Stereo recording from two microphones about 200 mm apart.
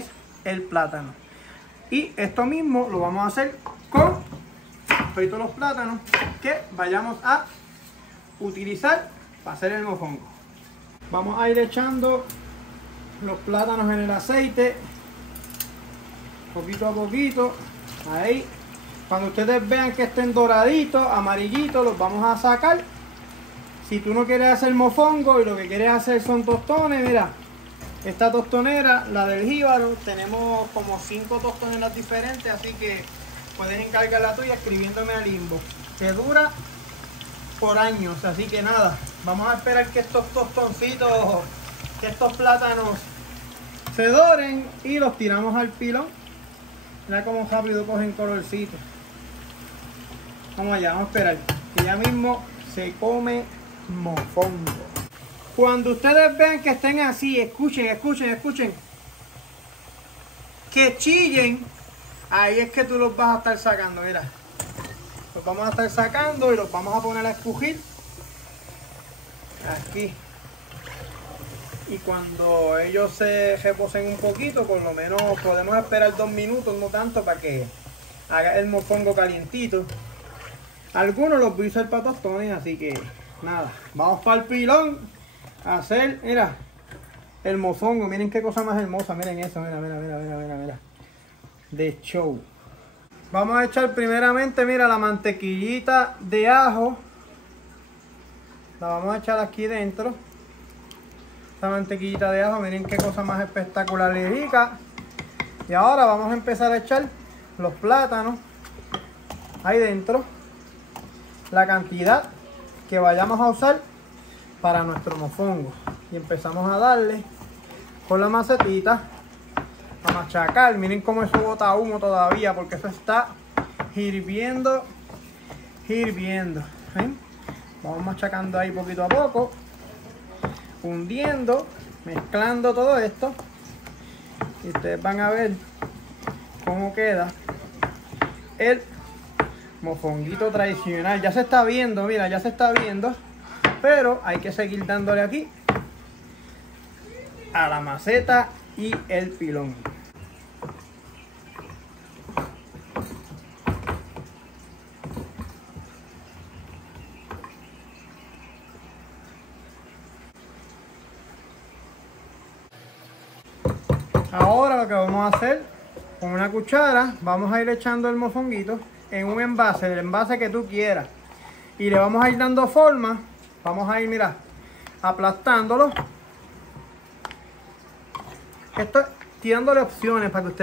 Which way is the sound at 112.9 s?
20° left (ahead or behind).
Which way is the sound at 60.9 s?
50° right (ahead or behind).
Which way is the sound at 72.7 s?
50° right (ahead or behind).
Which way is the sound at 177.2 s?
Centre (ahead or behind).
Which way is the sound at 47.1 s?
45° right (ahead or behind).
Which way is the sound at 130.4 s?
Centre (ahead or behind).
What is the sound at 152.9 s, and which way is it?
Vehicle, 5° right (ahead or behind).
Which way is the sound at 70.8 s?
Centre (ahead or behind).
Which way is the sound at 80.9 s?
55° right (ahead or behind).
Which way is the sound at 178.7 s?
Centre (ahead or behind).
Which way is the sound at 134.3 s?
Centre (ahead or behind).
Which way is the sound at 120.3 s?
5° left (ahead or behind).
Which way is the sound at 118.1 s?
20° left (ahead or behind).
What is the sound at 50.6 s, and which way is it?
Speech, 45° right (ahead or behind).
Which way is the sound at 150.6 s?
Centre (ahead or behind).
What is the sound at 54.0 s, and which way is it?
Speech, 5° right (ahead or behind).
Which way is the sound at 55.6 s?
40° right (ahead or behind).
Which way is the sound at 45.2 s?
45° right (ahead or behind).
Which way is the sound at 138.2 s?
Centre (ahead or behind).